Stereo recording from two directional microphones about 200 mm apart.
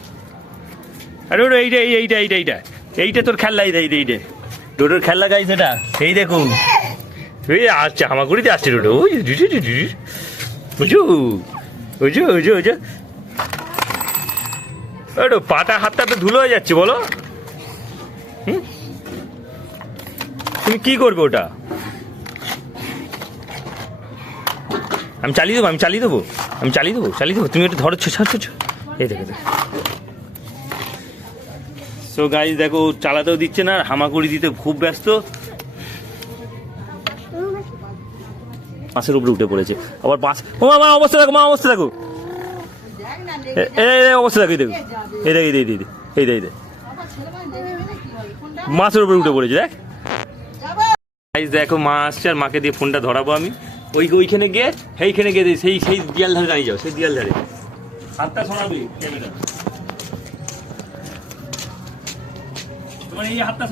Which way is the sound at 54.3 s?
15° left (ahead or behind).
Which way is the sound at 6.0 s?
5° right (ahead or behind).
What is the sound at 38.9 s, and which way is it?
A man's voice, 20° right (ahead or behind).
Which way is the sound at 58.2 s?
15° right (ahead or behind).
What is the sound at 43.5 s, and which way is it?
Speech, 5° right (ahead or behind).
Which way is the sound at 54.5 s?
Centre (ahead or behind).